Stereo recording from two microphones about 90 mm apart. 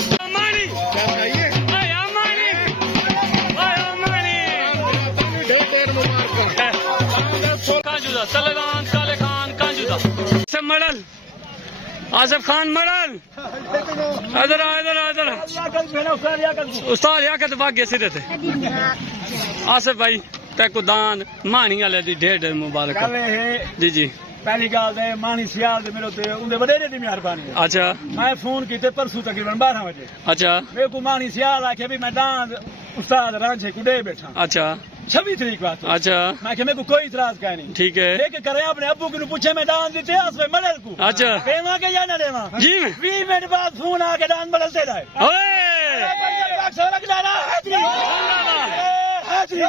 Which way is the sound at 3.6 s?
15° right (ahead or behind).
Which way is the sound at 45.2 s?
45° right (ahead or behind).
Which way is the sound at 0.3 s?
Centre (ahead or behind).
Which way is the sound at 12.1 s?
30° right (ahead or behind).